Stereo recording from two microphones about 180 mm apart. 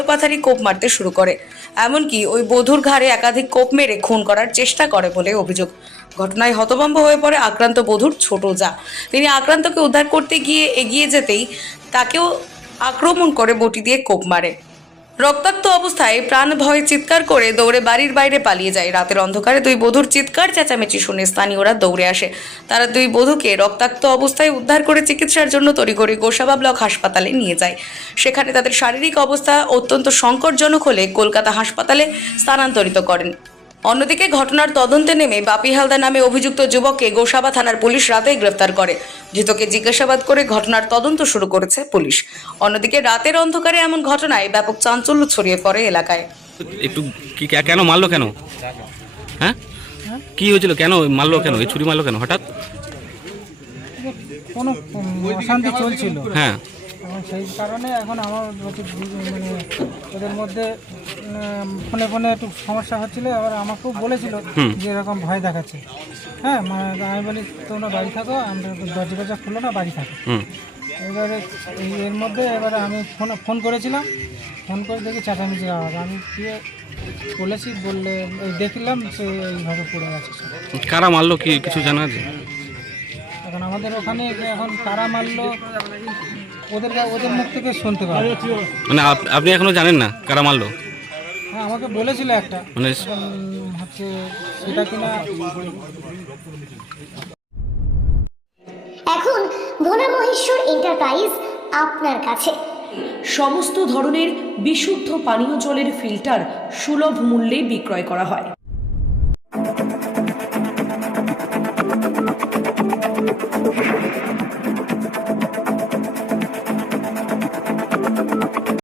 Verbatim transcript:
এলোপাথারি কোপ মারতে শুরু করে। এমনকি ওই বধূর ঘাড়ে একাধিক কোপ মেরে খুন করার চেষ্টা করে বলে অভিযোগ। ঘটনায় হতভম্ব হয়ে পড়ে আক্রান্ত বধূর ছোট যা। তিনি আক্রান্তকে উদ্ধার করতে গিয়ে এগিয়ে যেতেই তাকেও আক্রমণ করে বটি দিয়ে কোপ মারে। রক্তাক্ত অবস্থায় প্রাণ ভয়ে চিৎকার করে দৌড়ে বাড়ির বাইরে পালিয়ে যায়। রাতের অন্ধকারে দুই বধূর চিৎকার চেঁচামেচি শুনে স্থানীয়রা দৌড়ে আসে। তারা দুই বধূকে রক্তাক্ত অবস্থায় উদ্ধার করে চিকিৎসার জন্য তড়িঘড়ি গোসাবা ব্লক হাসপাতালে নিয়ে যায়। সেখানে তাদের শারীরিক অবস্থা অত্যন্ত সংকটজনক হলে কলকাতা হাসপাতালে স্থানান্তরিত করেন। অন্যদিকে ঘটনার তদন্তে নেমে বাপি হালদার নামে অভিযুক্ত যুবককে গোসাবা থানার পুলিশ রাতেই গ্রেফতার করে। ধৃতকে জিজ্ঞাসাবাদ করে ঘটনার তদন্ত শুরু করেছে পুলিশ। অন্যদিকে রাতের অন্ধকারে এমন ঘটনায় ব্যাপক চাঞ্চল্য ছড়িয়ে পড়ে এলাকায়। একটু কি কেন মারলো কেন? হ্যাঁ কি হয়েছিল? কেন মারলো কেন? এই ছুরি মারলো কেন হঠাৎ? কোনো অশান্তি চলছিল। হ্যাঁ সেই কারণে এখন আমার মানে ওদের মধ্যে ফোনে ফোনে একটু সমস্যা হচ্ছিল। আবার আমাকেও বলেছিল যে এরকম ভয় দেখাচ্ছে। হ্যাঁ মানে আমি বলি তোমরা বাড়ি থাকো, আমরা দরজা দরজা খুলো না, বাড়ি থাকো। এবারে এর মধ্যে এবারে আমি ফোন ফোন করেছিলাম, ফোন করে দেখি চেঁচামেচি আওয়াজ। আমি গিয়ে বলেছি, বললে দেখলাম সে এইভাবে পড়ে গেছে। কারা মারলো কি কিছু জানা আছে? এখন আমাদের ওখানে এখন কারা মারলো ওদের ওদের মুখ থেকে শুনতে পাই। মানে আপনি এখনো জানেন না কারা মারলো? হ্যাঁ আমাকে বলেছিল একটা, মানে হচ্ছে সেটা কিনা। এখন ভোলা মহেশ্বর এন্টারপ্রাইজ আপনার কাছে সমস্ত ধরনের বিশুদ্ধ পানীয় জলের ফিল্টার সুলভ মূল্যে বিক্রয় করা হয়।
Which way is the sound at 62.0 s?
30° left (ahead or behind).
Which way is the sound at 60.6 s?
20° left (ahead or behind).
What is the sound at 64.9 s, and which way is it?
Speech, 20° left (ahead or behind).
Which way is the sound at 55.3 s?
35° left (ahead or behind).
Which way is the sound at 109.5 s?
Centre (ahead or behind).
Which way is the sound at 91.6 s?
25° left (ahead or behind).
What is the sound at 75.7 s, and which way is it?
Speech, 15° left (ahead or behind).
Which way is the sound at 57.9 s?
20° left (ahead or behind).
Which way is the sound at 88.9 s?
Centre (ahead or behind).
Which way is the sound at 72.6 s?
20° left (ahead or behind).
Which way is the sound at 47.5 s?
5° left (ahead or behind).